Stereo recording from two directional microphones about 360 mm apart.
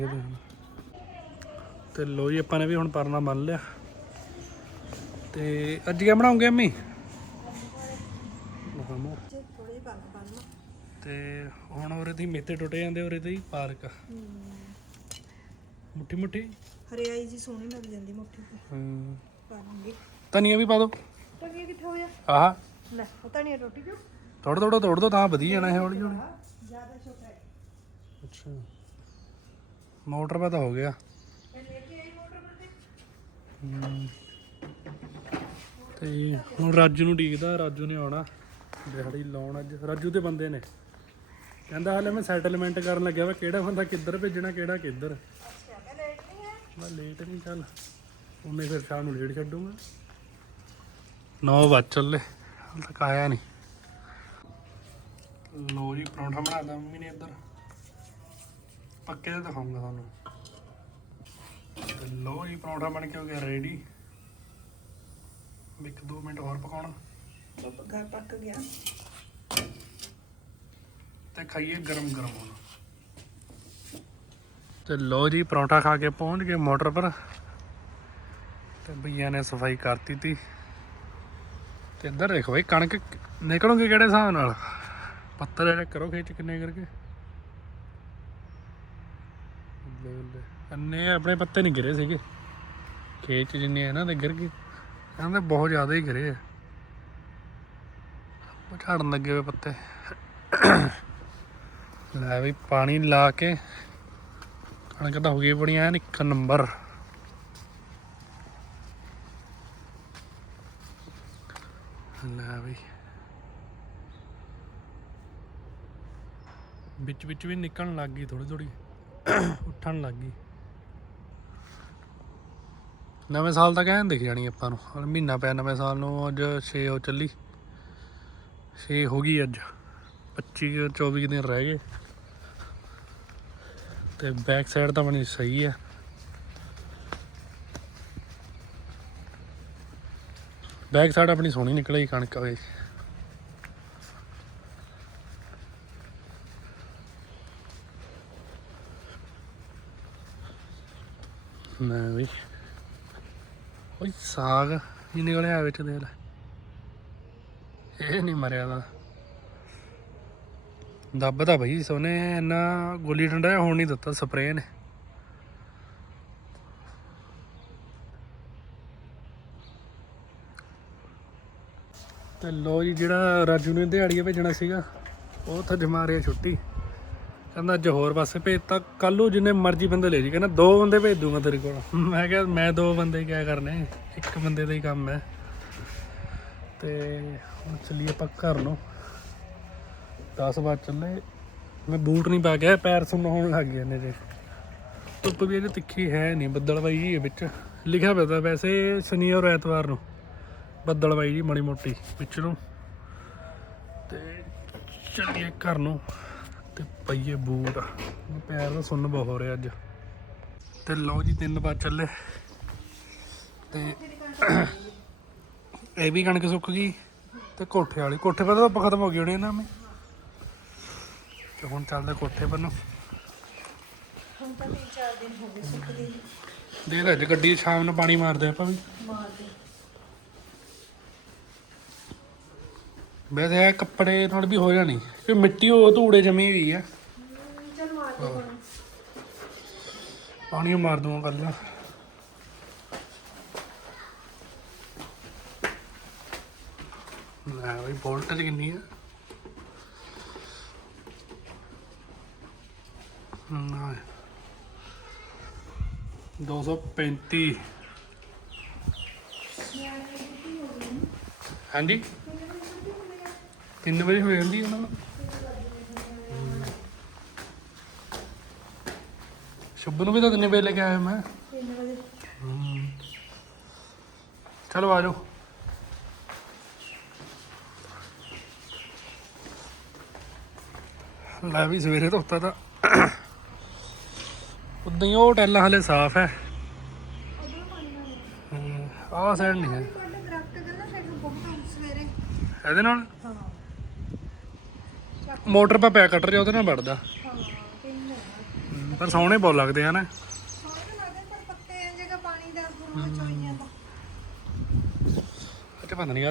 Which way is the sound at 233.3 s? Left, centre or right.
Centre.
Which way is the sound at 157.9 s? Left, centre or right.
Centre.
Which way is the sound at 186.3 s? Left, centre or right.
Centre.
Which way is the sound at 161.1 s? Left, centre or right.
Centre.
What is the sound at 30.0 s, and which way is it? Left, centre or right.
Speech, centre.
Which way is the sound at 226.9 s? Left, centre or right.
Centre.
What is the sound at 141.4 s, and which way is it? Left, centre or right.
Speech, centre.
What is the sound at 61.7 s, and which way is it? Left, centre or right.
Speech, centre.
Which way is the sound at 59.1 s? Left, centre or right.
Centre.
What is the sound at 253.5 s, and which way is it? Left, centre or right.
Speech, centre.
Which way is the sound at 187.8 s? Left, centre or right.
Centre.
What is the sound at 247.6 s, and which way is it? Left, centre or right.
Speech, centre.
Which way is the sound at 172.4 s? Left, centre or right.
Centre.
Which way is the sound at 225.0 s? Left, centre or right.
Right.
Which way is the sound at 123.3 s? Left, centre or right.
Centre.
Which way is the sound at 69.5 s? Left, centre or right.
Centre.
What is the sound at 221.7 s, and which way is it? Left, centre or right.
A man's voice, centre.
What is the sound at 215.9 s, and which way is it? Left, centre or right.
A man's voice, centre.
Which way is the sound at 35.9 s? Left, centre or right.
Centre.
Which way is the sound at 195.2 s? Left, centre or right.
Centre.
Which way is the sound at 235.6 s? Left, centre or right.
Centre.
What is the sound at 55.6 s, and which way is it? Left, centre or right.
Dishes, centre.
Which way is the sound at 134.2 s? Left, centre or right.
Centre.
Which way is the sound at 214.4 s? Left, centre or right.
Centre.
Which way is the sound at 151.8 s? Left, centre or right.
Centre.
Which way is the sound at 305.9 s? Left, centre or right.
Centre.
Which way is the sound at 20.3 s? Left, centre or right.
Centre.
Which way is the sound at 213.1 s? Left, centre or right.
Centre.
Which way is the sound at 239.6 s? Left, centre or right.
Centre.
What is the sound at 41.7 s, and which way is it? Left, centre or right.
Speech, centre.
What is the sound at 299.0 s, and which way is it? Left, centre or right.
Speech, centre.